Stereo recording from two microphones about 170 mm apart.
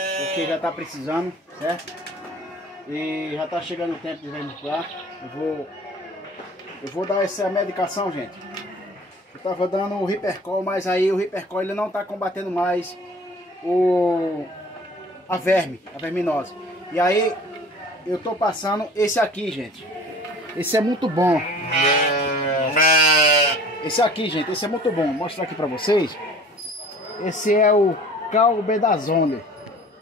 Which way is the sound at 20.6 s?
15° right (ahead or behind).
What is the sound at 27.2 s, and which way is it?
A man's voice, 50° left (ahead or behind).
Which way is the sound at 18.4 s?
25° left (ahead or behind).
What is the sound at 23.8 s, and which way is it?
Speech, 30° left (ahead or behind).